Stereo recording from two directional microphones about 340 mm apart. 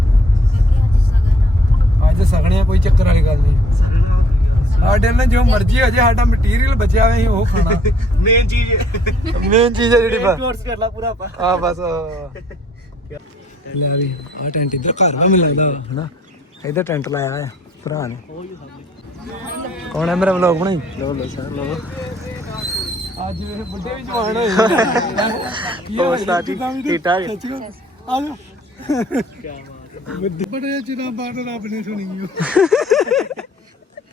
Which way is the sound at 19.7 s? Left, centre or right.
Centre.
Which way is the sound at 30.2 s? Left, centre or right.
Left.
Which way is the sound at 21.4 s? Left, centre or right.
Centre.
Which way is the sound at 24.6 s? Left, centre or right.
Centre.